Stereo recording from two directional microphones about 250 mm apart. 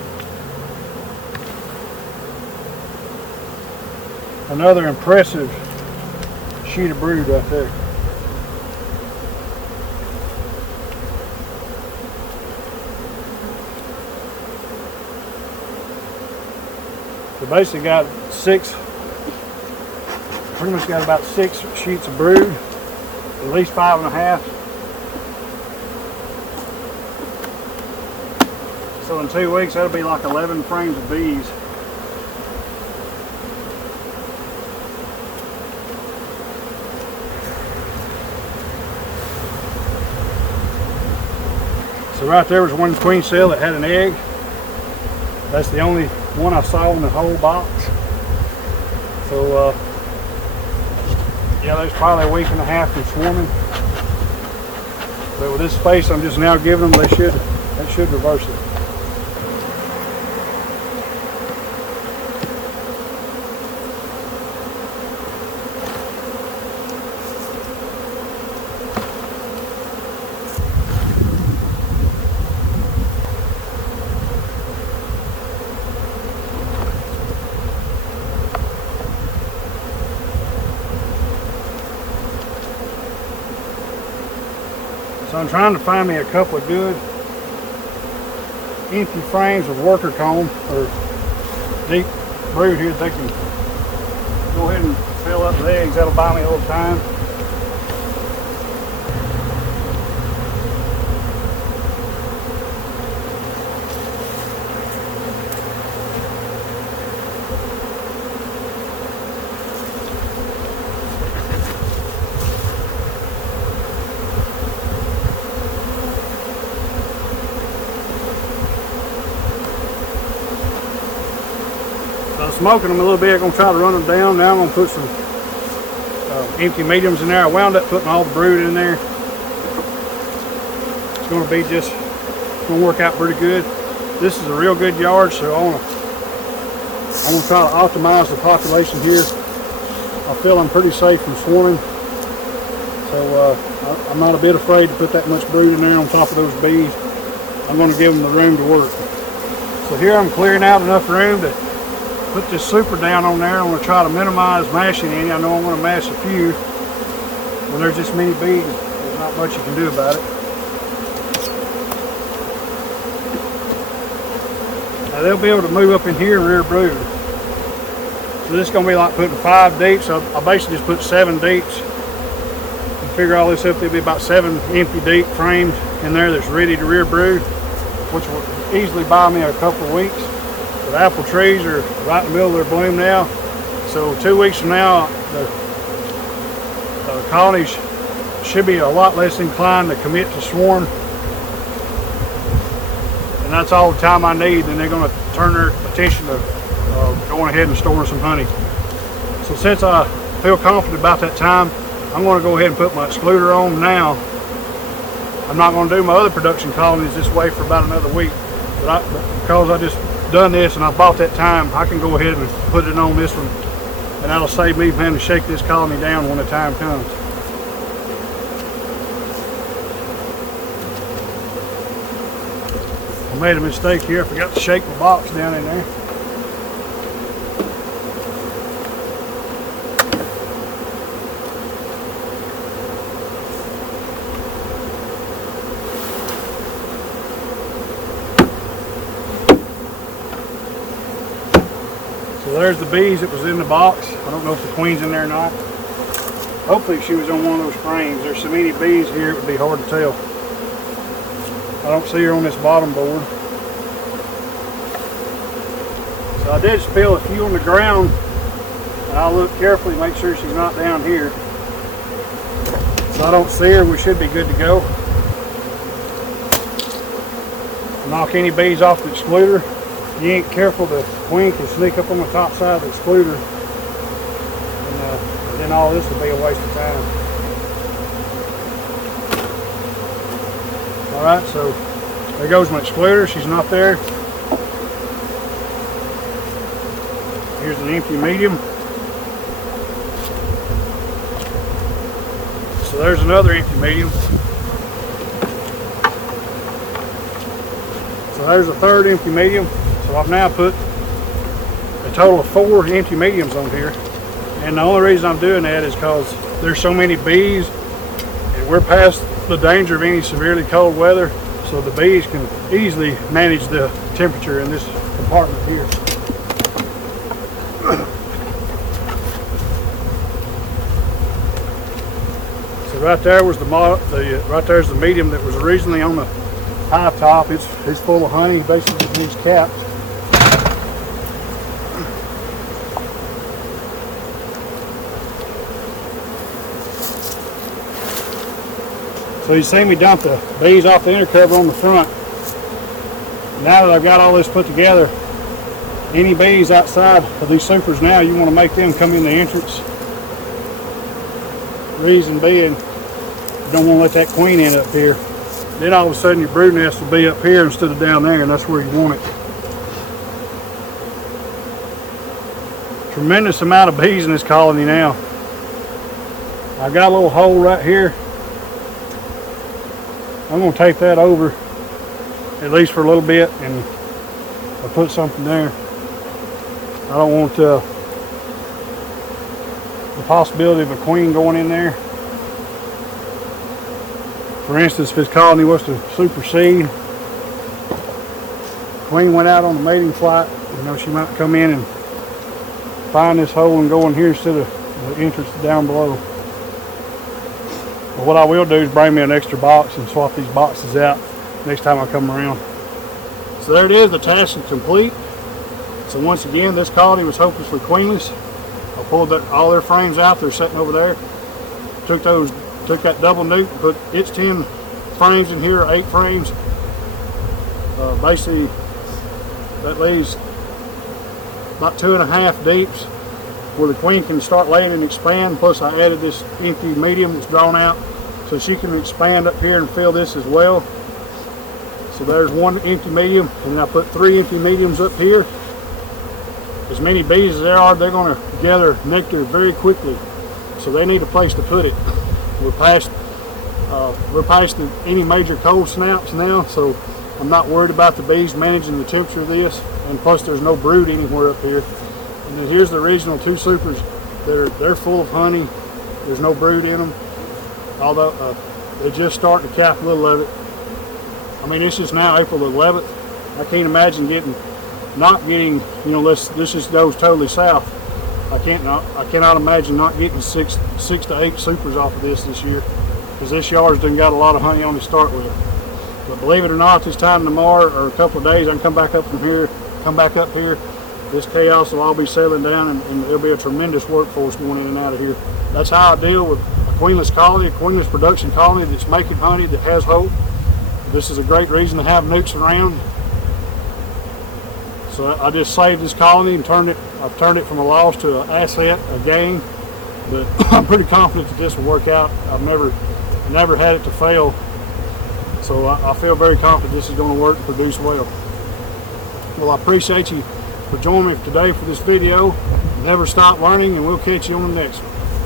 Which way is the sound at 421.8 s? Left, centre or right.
Centre.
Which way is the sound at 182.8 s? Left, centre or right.
Centre.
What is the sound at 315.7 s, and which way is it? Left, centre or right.
Bee, right.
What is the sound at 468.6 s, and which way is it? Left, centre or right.
Speech, left.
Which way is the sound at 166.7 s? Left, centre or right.
Centre.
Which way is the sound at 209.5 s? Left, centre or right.
Centre.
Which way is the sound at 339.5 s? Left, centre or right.
Left.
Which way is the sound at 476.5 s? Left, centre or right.
Left.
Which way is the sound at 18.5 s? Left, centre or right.
Centre.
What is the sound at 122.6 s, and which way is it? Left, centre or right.
Speech, centre.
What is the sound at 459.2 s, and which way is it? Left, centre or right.
Speech, left.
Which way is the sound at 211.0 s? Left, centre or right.
Centre.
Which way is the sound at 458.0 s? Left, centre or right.
Left.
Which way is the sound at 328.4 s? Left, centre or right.
Centre.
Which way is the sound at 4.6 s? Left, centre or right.
Centre.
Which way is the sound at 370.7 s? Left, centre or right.
Centre.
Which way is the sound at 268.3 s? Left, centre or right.
Centre.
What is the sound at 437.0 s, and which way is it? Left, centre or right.
Speech, centre.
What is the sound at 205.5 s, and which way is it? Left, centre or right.
Speech, centre.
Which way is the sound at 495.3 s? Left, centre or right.
Left.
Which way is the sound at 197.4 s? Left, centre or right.
Centre.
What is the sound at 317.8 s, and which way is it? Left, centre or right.
Insect, centre.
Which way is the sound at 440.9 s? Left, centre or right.
Left.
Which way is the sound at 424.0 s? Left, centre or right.
Centre.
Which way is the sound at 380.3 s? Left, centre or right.
Centre.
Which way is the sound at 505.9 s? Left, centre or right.
Left.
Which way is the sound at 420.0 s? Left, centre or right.
Centre.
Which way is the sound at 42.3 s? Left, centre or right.
Centre.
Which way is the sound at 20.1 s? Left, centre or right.
Centre.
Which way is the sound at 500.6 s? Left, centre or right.
Left.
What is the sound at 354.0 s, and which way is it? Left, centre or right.
Speech, left.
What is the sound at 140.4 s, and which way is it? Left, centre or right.
Bee, left.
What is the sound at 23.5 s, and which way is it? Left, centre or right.
Speech, centre.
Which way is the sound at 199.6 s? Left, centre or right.
Centre.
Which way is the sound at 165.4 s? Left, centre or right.
Centre.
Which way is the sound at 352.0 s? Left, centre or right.
Left.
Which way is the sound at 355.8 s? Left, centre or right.
Centre.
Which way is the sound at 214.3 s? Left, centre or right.
Centre.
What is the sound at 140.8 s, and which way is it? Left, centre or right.
Speech, left.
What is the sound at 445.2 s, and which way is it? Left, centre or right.
Speech, left.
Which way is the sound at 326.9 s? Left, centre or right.
Centre.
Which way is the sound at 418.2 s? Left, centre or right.
Centre.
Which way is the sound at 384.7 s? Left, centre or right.
Centre.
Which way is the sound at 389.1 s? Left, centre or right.
Centre.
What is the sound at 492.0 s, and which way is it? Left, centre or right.
Speech, left.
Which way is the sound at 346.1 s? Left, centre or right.
Left.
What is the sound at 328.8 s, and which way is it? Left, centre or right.
Speech, right.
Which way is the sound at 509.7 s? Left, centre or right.
Left.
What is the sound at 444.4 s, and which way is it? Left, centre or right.
Speech, left.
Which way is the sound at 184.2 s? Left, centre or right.
Centre.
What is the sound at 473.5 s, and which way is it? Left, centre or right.
Speech, left.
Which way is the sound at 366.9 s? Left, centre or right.
Centre.